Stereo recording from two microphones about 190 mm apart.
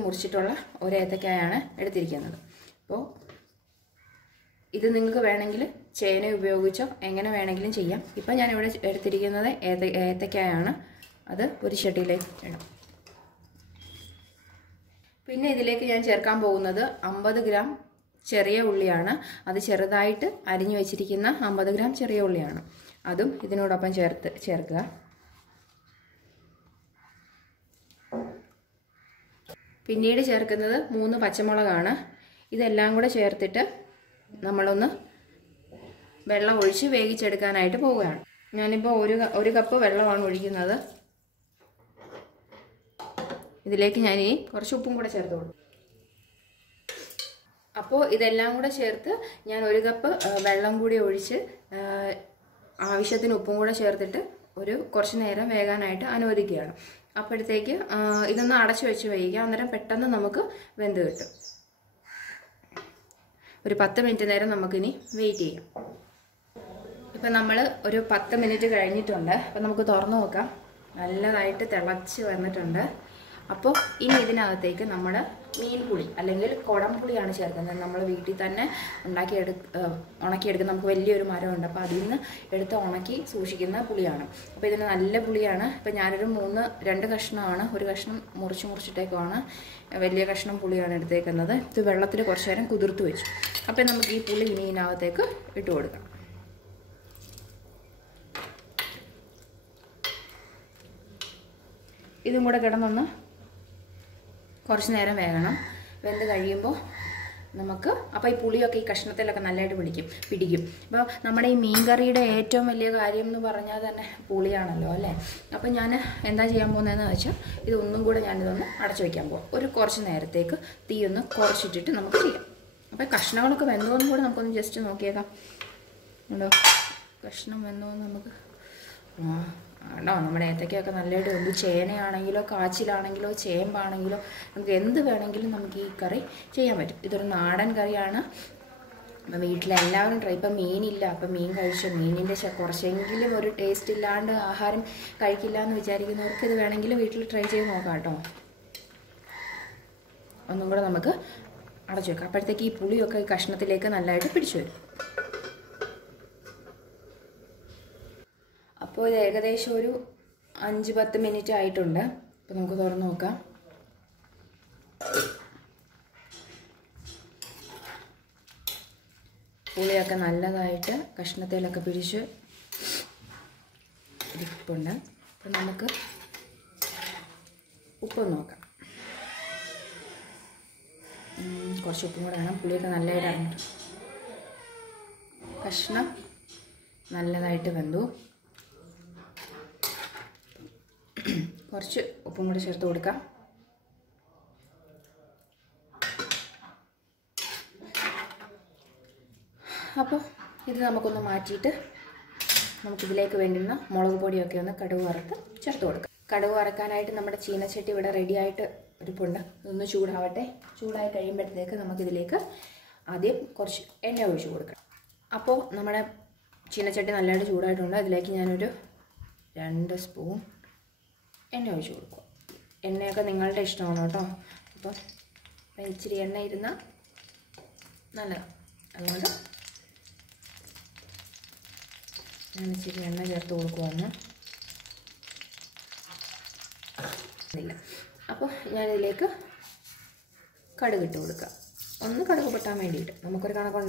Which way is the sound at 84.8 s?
60° left (ahead or behind).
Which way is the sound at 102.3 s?
40° left (ahead or behind).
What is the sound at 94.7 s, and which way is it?
Speech, 55° left (ahead or behind).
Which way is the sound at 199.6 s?
55° left (ahead or behind).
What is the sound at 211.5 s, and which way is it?
A woman's voice, 50° left (ahead or behind).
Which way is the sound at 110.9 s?
55° left (ahead or behind).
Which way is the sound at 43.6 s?
60° left (ahead or behind).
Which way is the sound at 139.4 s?
55° left (ahead or behind).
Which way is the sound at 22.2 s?
60° left (ahead or behind).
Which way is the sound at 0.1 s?
55° left (ahead or behind).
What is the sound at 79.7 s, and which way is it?
A woman's voice, 60° left (ahead or behind).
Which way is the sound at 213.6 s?
55° left (ahead or behind).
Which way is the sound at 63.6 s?
60° left (ahead or behind).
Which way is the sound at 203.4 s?
55° left (ahead or behind).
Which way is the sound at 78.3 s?
60° left (ahead or behind).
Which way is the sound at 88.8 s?
55° left (ahead or behind).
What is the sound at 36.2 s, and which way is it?
A woman's voice, 65° left (ahead or behind).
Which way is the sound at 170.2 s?
55° left (ahead or behind).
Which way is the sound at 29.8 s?
55° left (ahead or behind).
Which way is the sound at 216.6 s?
55° left (ahead or behind).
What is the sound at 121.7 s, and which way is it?
Speech, 55° left (ahead or behind).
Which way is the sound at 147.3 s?
55° left (ahead or behind).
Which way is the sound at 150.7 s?
55° left (ahead or behind).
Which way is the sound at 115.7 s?
60° left (ahead or behind).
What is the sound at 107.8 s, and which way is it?
Speech, 60° left (ahead or behind).